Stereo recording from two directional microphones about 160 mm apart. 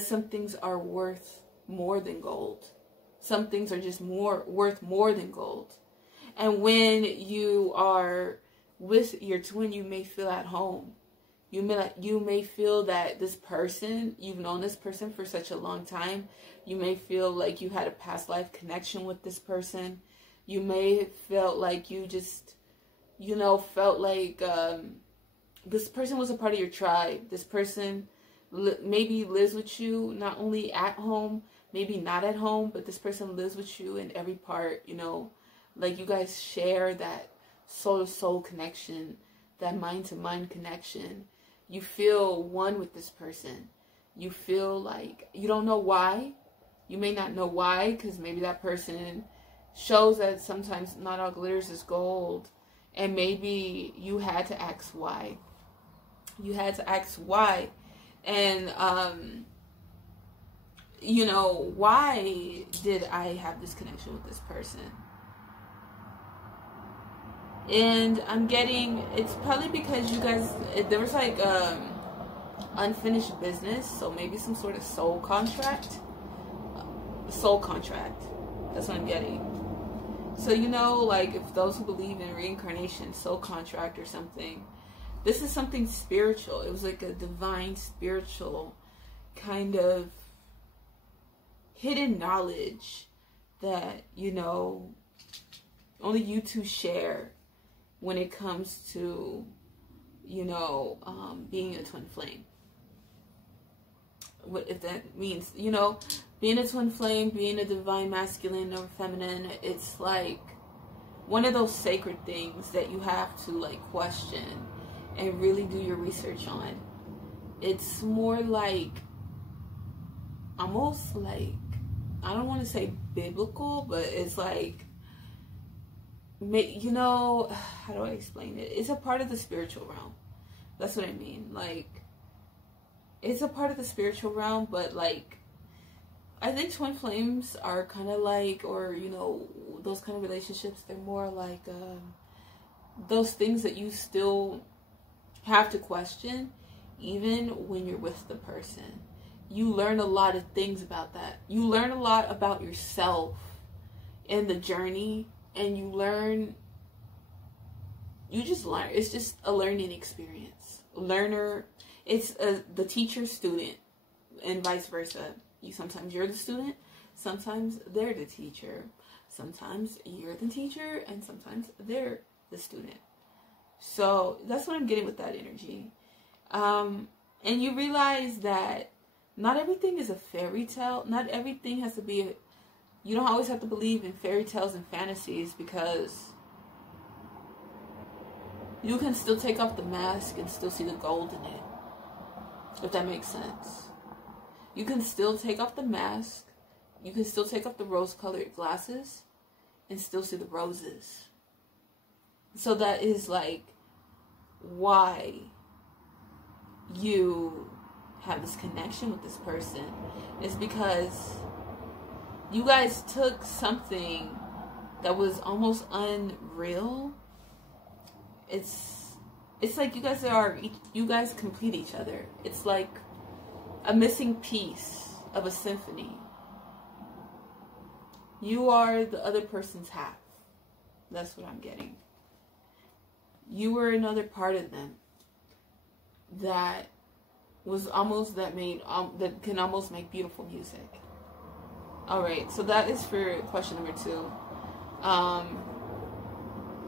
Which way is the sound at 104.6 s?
10° left (ahead or behind).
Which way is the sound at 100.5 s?
10° left (ahead or behind).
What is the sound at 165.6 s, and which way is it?
Speech, 10° left (ahead or behind).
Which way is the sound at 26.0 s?
5° left (ahead or behind).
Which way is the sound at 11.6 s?
5° left (ahead or behind).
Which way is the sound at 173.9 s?
10° left (ahead or behind).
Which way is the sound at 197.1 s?
10° left (ahead or behind).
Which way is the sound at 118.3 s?
10° left (ahead or behind).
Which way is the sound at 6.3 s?
10° left (ahead or behind).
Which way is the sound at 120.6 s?
10° left (ahead or behind).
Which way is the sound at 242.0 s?
5° left (ahead or behind).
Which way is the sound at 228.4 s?
10° left (ahead or behind).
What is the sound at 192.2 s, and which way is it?
Vehicle, 35° right (ahead or behind).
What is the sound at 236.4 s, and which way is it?
A man's voice, 10° left (ahead or behind).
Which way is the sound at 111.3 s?
10° left (ahead or behind).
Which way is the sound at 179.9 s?
10° left (ahead or behind).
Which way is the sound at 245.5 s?
35° right (ahead or behind).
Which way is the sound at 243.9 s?
30° right (ahead or behind).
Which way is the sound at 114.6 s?
35° right (ahead or behind).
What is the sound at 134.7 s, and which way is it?
Speech, 10° left (ahead or behind).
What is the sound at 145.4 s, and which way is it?
Speech, 10° left (ahead or behind).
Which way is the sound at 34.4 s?
10° left (ahead or behind).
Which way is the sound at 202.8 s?
5° left (ahead or behind).